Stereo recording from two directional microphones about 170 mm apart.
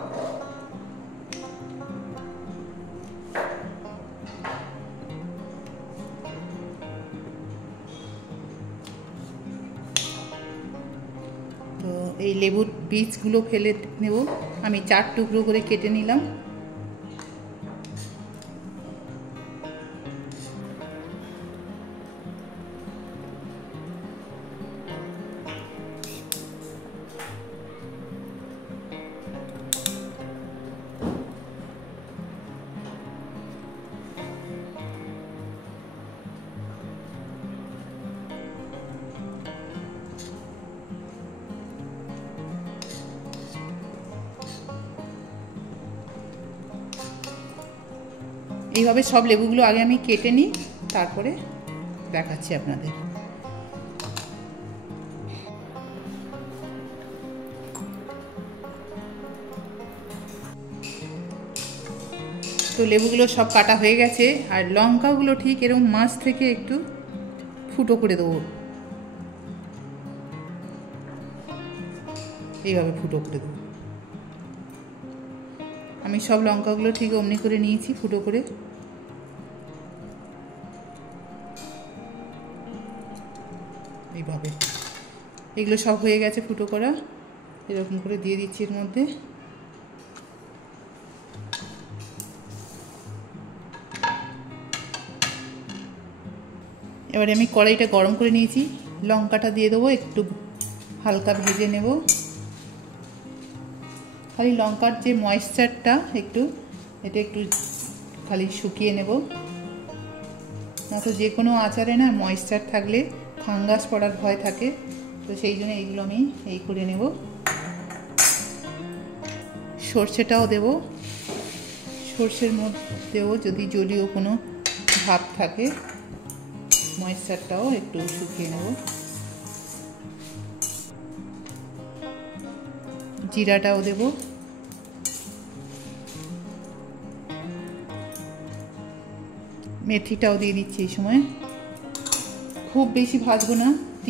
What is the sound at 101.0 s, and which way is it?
Speech, 60° right (ahead or behind).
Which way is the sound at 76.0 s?
65° right (ahead or behind).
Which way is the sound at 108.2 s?
50° right (ahead or behind).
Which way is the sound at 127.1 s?
55° right (ahead or behind).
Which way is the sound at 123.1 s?
60° right (ahead or behind).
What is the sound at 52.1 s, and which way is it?
A woman's voice, 55° right (ahead or behind).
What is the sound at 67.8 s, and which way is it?
A woman's voice, 70° right (ahead or behind).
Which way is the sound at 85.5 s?
65° right (ahead or behind).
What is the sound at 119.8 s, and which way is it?
Speech, 55° right (ahead or behind).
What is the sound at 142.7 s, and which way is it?
Speech, 50° right (ahead or behind).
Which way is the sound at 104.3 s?
50° right (ahead or behind).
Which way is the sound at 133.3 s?
55° right (ahead or behind).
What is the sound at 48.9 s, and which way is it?
A woman's voice, 50° right (ahead or behind).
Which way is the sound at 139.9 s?
55° right (ahead or behind).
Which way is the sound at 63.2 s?
45° right (ahead or behind).